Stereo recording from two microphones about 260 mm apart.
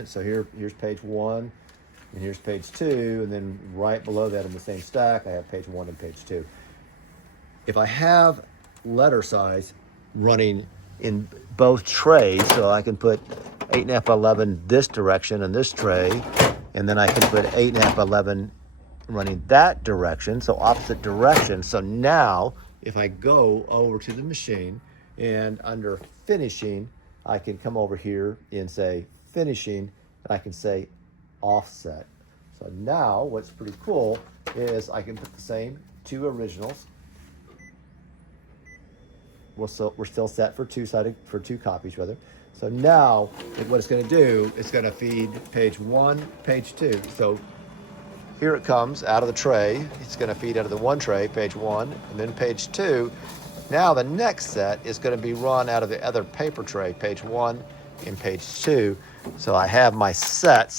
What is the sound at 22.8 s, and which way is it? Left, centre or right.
Speech, right.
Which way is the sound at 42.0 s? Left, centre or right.
Right.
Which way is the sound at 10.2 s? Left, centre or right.
Right.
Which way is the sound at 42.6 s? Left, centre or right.
Right.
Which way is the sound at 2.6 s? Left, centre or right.
Centre.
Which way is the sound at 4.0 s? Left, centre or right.
Right.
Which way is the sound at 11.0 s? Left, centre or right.
Centre.